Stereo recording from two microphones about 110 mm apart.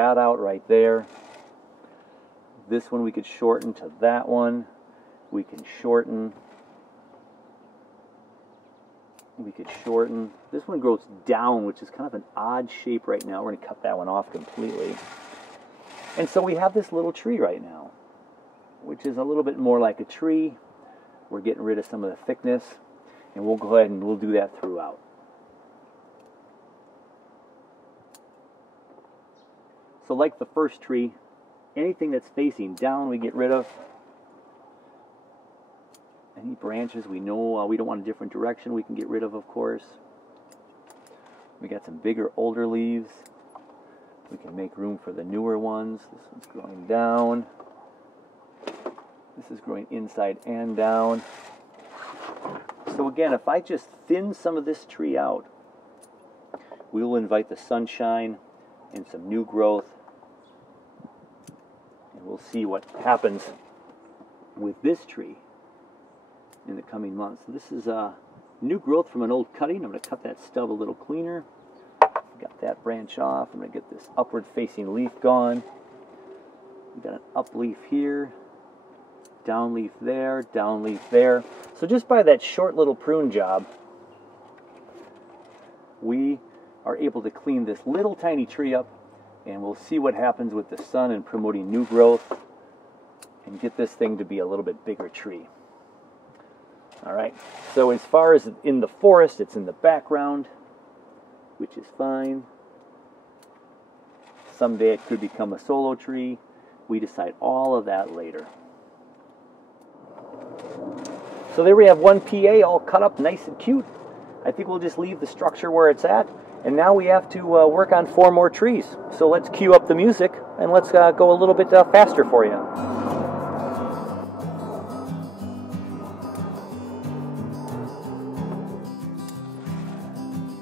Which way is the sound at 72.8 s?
15° right (ahead or behind).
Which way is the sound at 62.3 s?
5° right (ahead or behind).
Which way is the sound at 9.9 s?
20° right (ahead or behind).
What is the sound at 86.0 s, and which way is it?
Speech, 15° right (ahead or behind).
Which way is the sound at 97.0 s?
15° right (ahead or behind).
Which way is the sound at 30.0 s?
10° right (ahead or behind).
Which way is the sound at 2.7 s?
15° right (ahead or behind).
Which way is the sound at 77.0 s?
15° right (ahead or behind).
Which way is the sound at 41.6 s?
10° right (ahead or behind).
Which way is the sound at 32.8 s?
20° right (ahead or behind).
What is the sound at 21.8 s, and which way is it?
Speech, 15° right (ahead or behind).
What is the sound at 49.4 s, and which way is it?
Speech, 10° right (ahead or behind).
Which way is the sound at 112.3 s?
15° right (ahead or behind).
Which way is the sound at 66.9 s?
15° right (ahead or behind).